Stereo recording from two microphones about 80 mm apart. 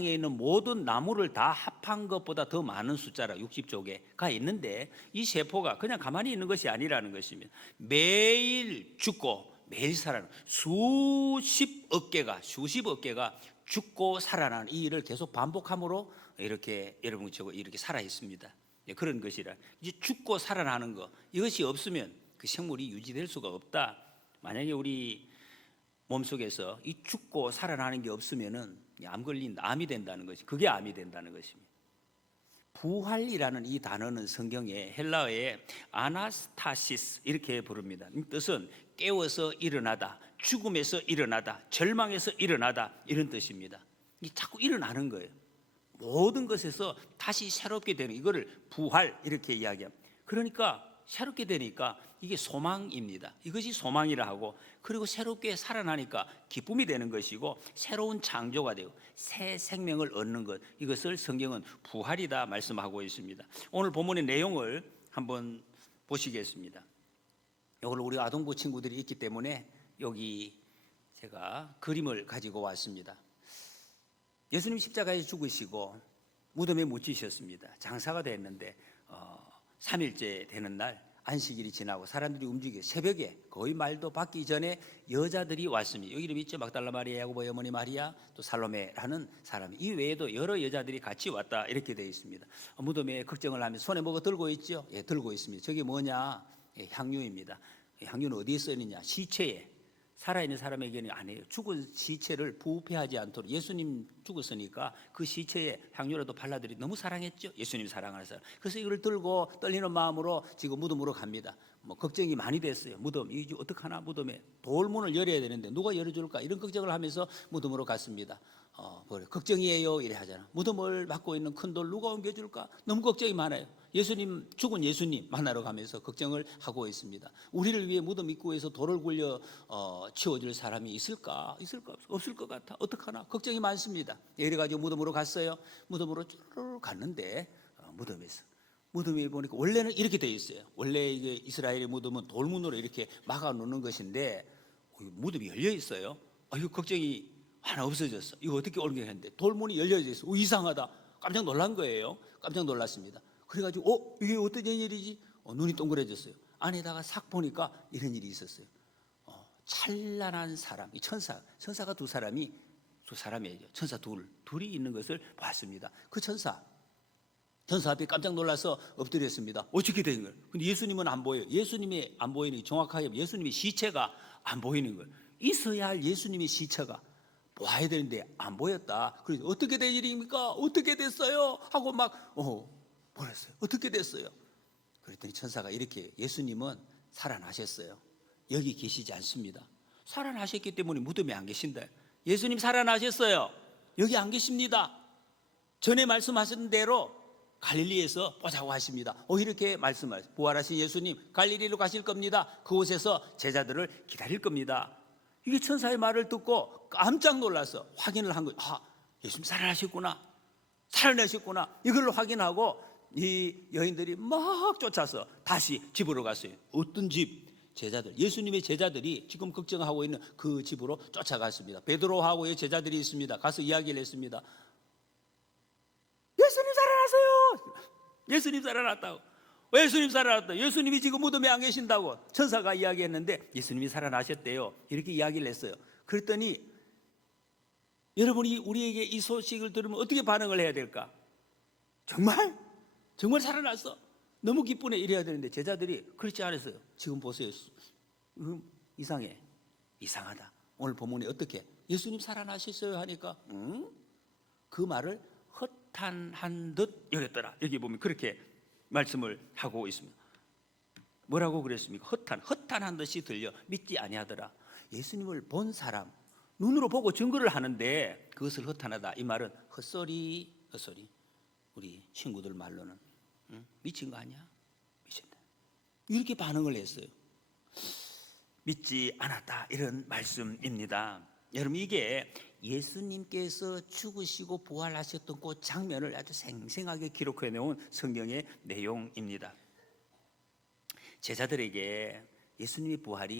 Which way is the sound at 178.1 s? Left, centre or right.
Left.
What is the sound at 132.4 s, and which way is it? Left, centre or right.
Speech, centre.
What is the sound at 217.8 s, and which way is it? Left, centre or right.
A man's voice, left.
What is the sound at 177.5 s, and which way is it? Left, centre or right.
A man's voice, left.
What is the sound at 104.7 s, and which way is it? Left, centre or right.
Speech, left.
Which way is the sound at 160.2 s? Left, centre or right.
Left.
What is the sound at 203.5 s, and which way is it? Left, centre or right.
A man's voice, left.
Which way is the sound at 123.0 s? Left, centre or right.
Left.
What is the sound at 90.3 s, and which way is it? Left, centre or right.
A man's voice, centre.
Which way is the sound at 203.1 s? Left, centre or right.
Left.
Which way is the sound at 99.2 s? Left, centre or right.
Centre.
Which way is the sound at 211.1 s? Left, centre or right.
Left.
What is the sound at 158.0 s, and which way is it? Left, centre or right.
A man's voice, left.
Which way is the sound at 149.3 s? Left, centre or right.
Left.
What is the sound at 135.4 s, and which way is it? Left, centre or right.
A man's voice, left.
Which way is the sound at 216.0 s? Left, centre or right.
Centre.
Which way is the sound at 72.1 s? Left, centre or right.
Left.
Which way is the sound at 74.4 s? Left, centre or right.
Left.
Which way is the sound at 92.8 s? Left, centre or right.
Left.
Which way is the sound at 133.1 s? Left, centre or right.
Left.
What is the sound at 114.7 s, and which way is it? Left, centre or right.
Speech, left.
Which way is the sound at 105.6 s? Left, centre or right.
Left.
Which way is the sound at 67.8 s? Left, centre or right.
Left.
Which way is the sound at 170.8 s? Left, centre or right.
Left.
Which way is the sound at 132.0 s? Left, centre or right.
Left.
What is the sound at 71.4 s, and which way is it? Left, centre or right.
Speech, centre.